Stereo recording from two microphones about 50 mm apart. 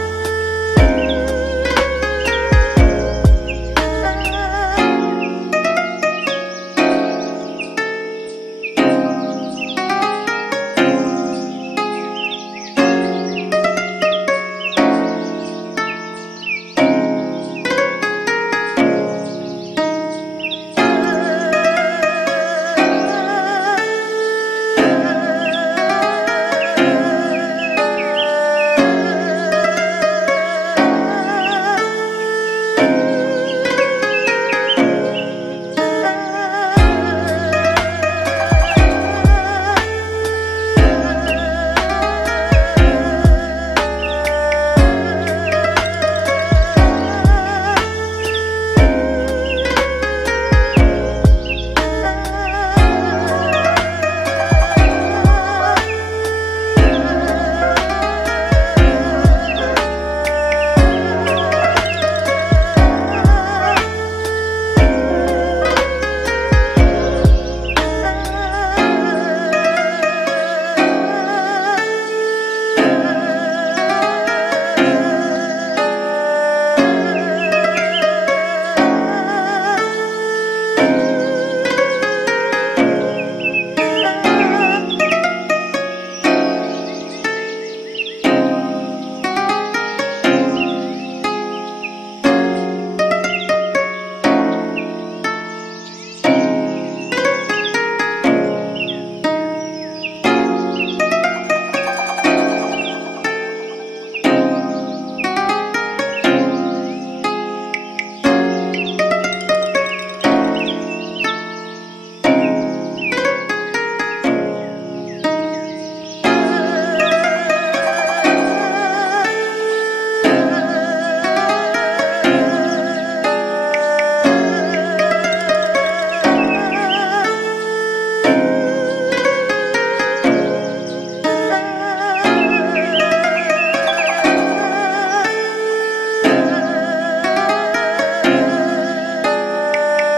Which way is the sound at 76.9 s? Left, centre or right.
Centre.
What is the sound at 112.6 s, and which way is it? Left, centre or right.
Music, centre.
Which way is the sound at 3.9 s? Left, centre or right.
Centre.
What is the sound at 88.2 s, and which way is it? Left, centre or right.
Music, centre.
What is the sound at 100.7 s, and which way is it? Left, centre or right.
Harp, centre.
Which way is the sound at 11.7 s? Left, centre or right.
Centre.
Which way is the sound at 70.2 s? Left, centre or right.
Centre.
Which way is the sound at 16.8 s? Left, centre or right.
Centre.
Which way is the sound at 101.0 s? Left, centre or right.
Centre.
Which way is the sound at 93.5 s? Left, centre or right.
Centre.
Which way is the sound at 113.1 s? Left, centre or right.
Centre.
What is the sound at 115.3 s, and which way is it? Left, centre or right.
Music, centre.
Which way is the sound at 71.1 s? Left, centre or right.
Centre.